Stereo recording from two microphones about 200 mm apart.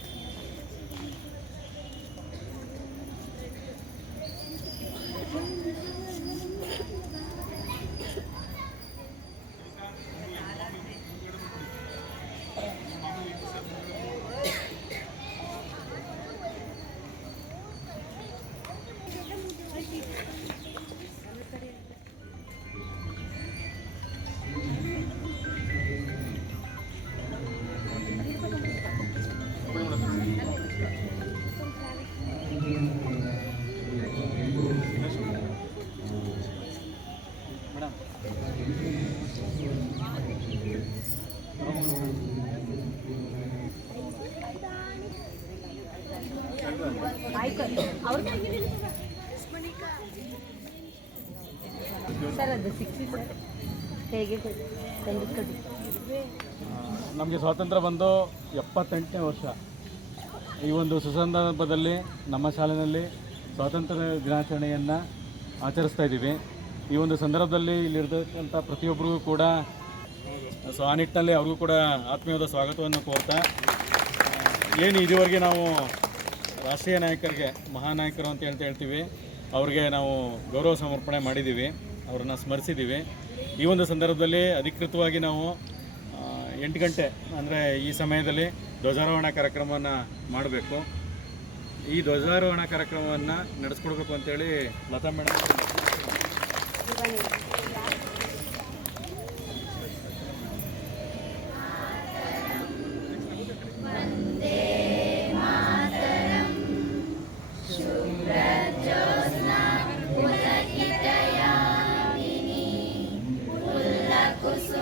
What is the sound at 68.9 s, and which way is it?
Speech, 25° right (ahead or behind).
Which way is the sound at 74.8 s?
35° left (ahead or behind).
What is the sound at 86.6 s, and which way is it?
Speech, 45° left (ahead or behind).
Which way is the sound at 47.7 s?
10° right (ahead or behind).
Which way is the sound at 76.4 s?
40° left (ahead or behind).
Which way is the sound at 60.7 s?
25° right (ahead or behind).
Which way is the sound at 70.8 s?
30° left (ahead or behind).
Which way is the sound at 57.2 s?
30° right (ahead or behind).